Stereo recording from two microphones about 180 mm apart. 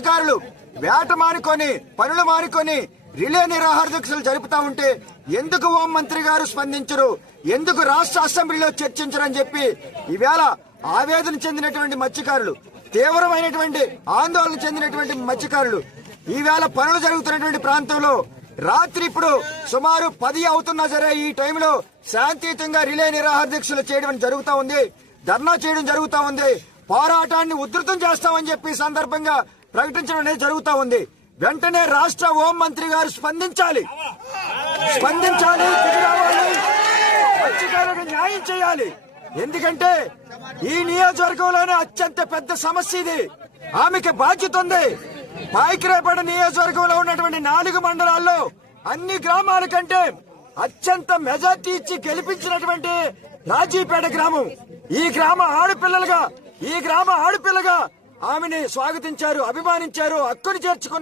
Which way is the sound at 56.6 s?
30° left (ahead or behind).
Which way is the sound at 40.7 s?
25° left (ahead or behind).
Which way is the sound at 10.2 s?
25° left (ahead or behind).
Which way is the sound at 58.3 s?
30° left (ahead or behind).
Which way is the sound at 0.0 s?
25° left (ahead or behind).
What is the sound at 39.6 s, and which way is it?
A man's voice, 25° left (ahead or behind).